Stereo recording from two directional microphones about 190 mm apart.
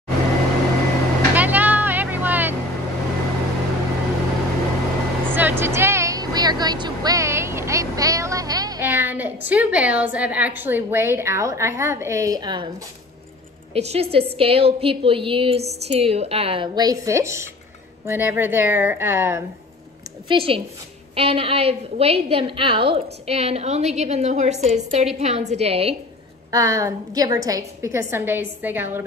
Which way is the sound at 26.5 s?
15° right (ahead or behind).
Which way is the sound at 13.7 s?
30° right (ahead or behind).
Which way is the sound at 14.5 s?
30° right (ahead or behind).